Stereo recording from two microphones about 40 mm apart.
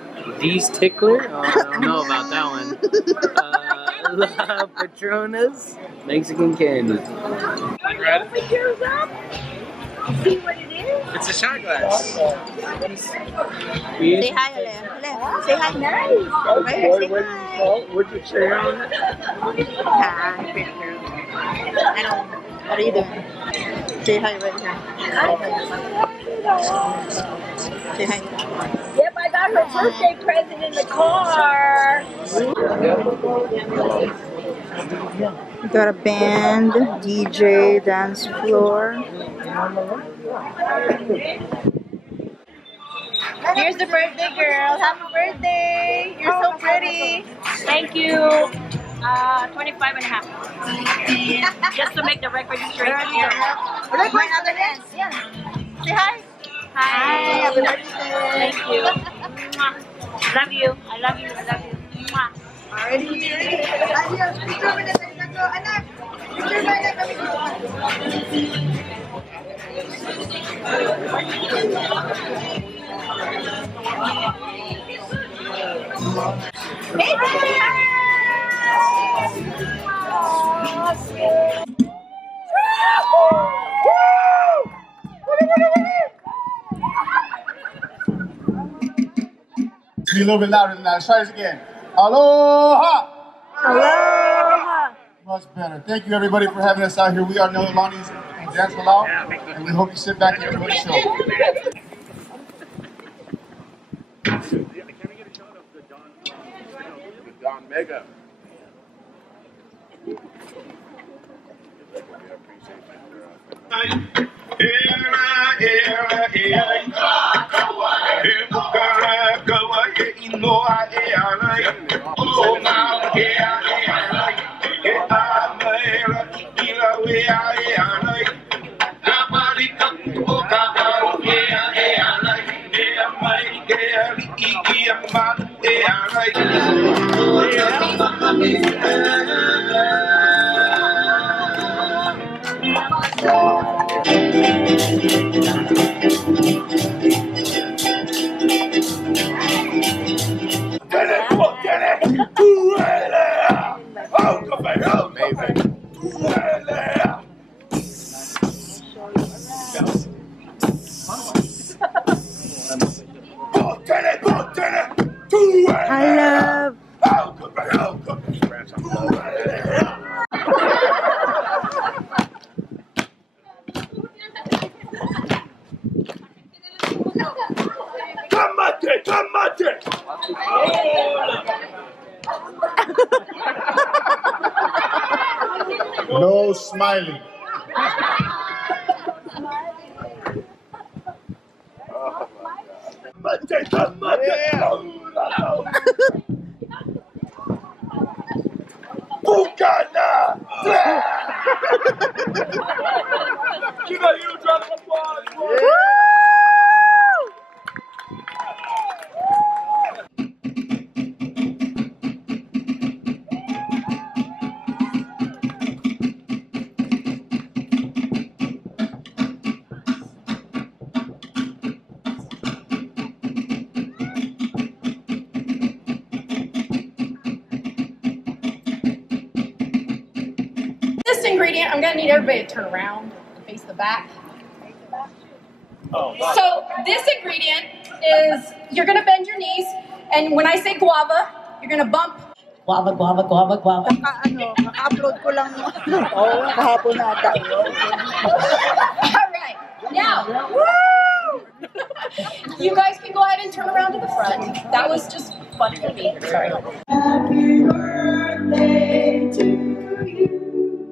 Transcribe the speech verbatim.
These Tickler? Oh, I don't know about that one. Uh, La Patrona's Mexican candy. Red? See what it is? It's a shot glass. Say hi, Ale. Ale. Say hi. Nice. Right here, say hi. What'd you say on it? Hi, pretty girl. I don't. What are you doing? Say hi right here. Say hi. Yep, I got her birthday present in the car. We got a band, D J, dance floor. Here's the birthday girl. Happy birthday. You're so pretty. Thank you. Uh, twenty-five and a half. Just to make the record straight here. Look, my other dance. Yeah. Say hi. Hi. Hi. Happy birthday. Thank you. Love you. I love you. I love you. Already. Adios. Picture mo na tayo na ko. Anak. Picture mo na kami ko. Hey, be a little bit louder than that. Let's try this again. Aloha! Aloha! Much better. Thank you, everybody, for having us out here. We are Noelani's Dance Palau, and we hope you sit back and enjoy the show. Can we get a shot of the Don, the Don Mega? I love. Tomate, tomate. No smiling. Tomate, tomate. Bucana! Give a huge round of applause! Yeah. Ingredient, I'm gonna need everybody to turn around and face the back. Oh, wow. So this ingredient is, you're gonna bend your knees, and when I say guava, you're gonna bump. Guava, guava, guava, guava. Uh, ano, upload ko lang. Oh, kahapon na ata. All right, now, woo! You guys can go ahead and turn around to the front. That was just fun for me. Sorry. Happy birthday to you.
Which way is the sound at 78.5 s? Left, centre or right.
Centre.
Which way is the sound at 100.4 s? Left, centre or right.
Right.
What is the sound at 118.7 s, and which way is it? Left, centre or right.
Music, right.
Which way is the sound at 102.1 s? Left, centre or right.
Right.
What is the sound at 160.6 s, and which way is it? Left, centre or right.
Vehicle, centre.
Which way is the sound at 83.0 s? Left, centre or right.
Centre.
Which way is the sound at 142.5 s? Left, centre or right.
Right.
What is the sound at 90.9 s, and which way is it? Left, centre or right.
A man's voice, centre.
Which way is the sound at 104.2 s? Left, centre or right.
Right.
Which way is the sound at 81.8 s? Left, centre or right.
Centre.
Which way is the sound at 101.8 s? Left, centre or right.
Centre.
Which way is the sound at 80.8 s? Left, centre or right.
Centre.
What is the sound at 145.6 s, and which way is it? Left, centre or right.
Music, centre.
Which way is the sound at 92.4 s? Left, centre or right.
Centre.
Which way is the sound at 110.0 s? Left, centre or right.
Right.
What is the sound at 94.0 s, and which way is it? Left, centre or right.
Music, right.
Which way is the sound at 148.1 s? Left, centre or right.
Centre.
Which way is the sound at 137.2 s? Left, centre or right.
Right.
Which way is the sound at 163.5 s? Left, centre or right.
Centre.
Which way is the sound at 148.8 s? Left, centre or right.
Right.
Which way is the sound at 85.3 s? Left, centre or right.
Right.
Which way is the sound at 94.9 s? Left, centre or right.
Centre.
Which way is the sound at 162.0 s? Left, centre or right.
Right.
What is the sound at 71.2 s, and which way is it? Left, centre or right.
Music, centre.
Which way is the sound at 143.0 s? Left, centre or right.
Centre.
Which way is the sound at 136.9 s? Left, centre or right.
Centre.